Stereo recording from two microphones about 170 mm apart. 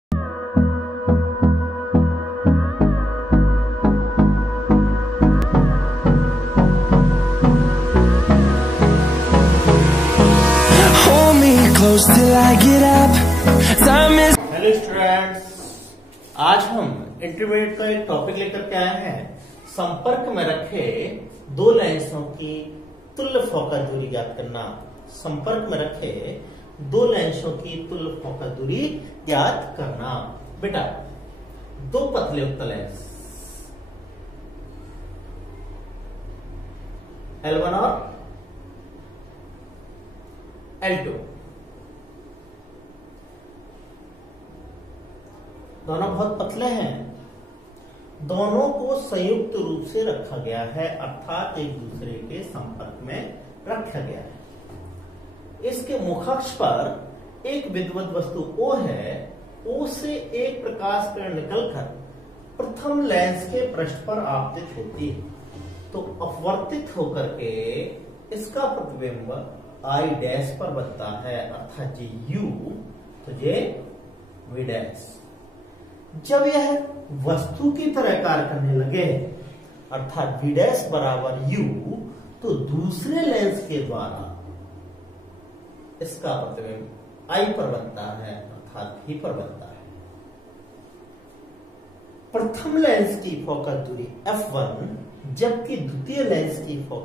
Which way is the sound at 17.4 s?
15° left (ahead or behind).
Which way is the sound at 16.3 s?
Centre (ahead or behind).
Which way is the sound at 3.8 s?
Centre (ahead or behind).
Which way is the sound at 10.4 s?
5° right (ahead or behind).